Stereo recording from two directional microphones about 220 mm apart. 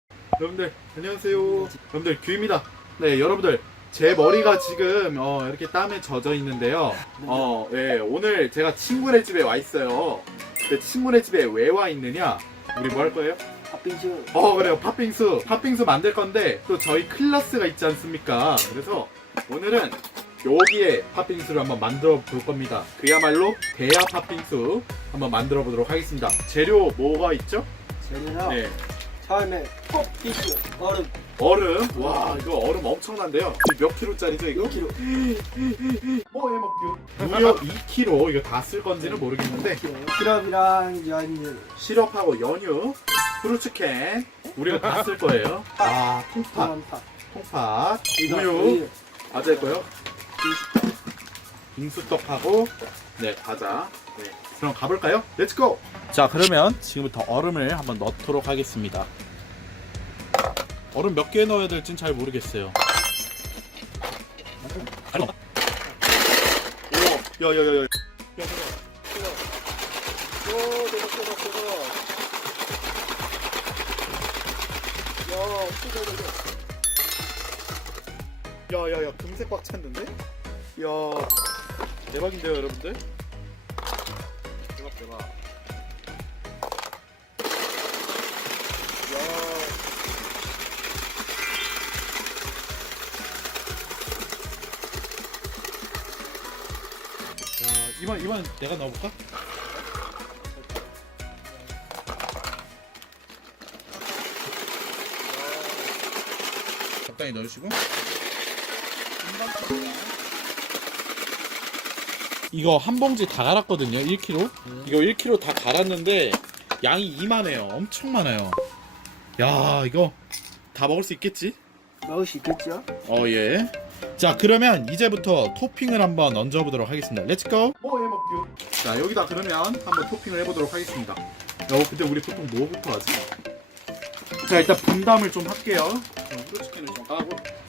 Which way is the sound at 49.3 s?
10° right (ahead or behind).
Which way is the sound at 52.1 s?
10° right (ahead or behind).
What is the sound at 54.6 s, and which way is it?
Speech, 5° right (ahead or behind).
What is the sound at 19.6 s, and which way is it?
Speech, 10° right (ahead or behind).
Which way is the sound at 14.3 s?
10° right (ahead or behind).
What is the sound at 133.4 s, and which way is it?
Music, centre (ahead or behind).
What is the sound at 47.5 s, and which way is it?
Speech, 15° right (ahead or behind).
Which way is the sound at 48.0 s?
Centre (ahead or behind).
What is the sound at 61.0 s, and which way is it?
Speech, 30° left (ahead or behind).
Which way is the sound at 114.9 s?
30° right (ahead or behind).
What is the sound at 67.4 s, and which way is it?
Speech, 20° left (ahead or behind).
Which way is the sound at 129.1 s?
15° right (ahead or behind).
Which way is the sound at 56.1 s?
5° left (ahead or behind).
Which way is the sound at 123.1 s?
40° right (ahead or behind).